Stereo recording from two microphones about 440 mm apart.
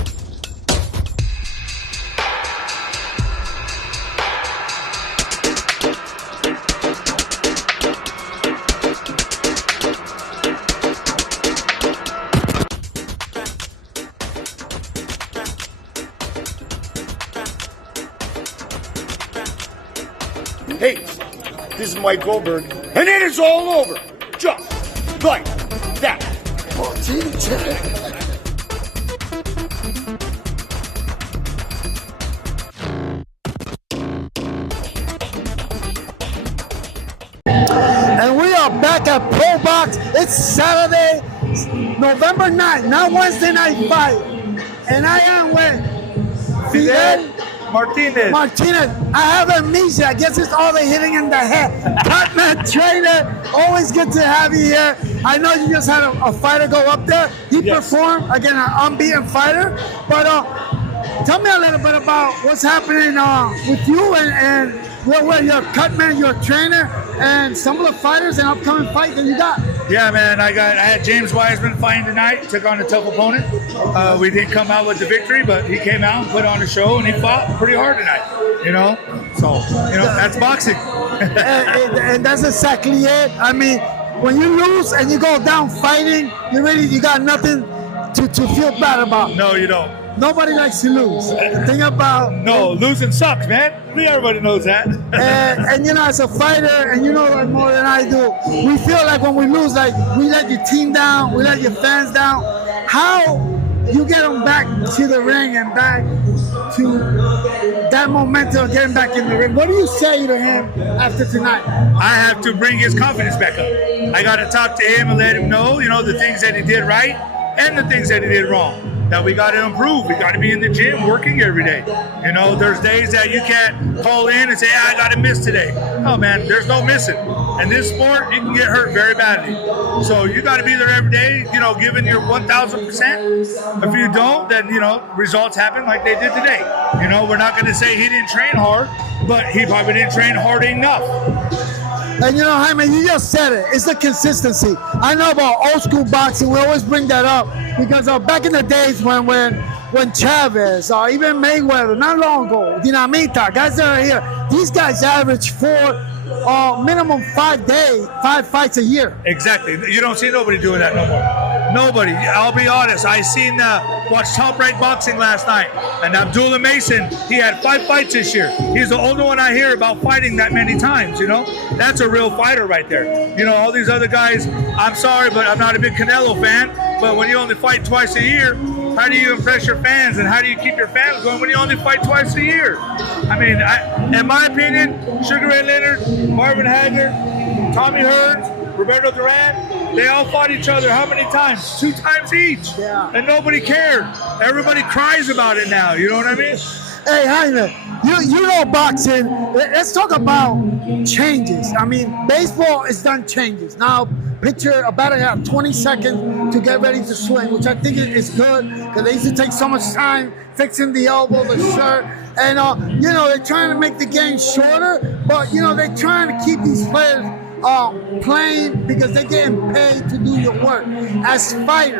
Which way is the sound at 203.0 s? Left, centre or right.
Right.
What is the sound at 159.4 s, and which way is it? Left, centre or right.
A man's voice, left.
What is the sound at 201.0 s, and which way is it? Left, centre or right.
A man's voice, right.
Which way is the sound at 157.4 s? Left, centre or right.
Right.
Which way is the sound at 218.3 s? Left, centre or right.
Right.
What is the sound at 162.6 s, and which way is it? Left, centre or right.
A man's voice, left.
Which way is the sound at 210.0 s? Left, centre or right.
Right.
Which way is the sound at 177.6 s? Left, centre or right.
Left.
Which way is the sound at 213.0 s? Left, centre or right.
Right.